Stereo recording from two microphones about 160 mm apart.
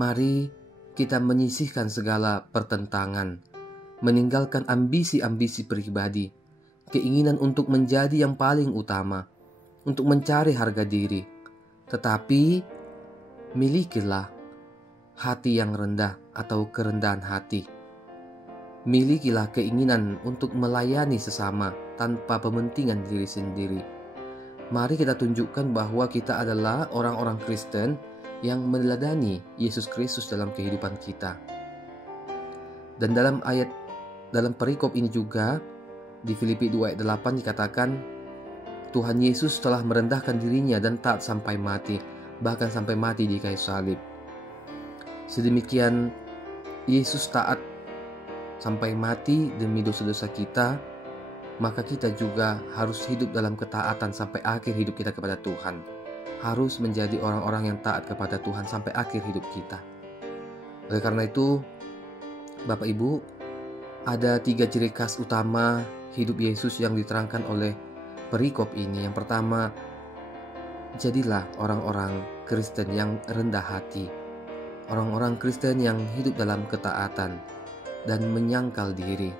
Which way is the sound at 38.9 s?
15° left (ahead or behind).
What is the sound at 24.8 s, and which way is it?
Speech, 20° left (ahead or behind).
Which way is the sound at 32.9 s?
20° left (ahead or behind).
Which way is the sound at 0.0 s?
20° left (ahead or behind).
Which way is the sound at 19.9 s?
20° left (ahead or behind).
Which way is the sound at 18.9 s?
20° left (ahead or behind).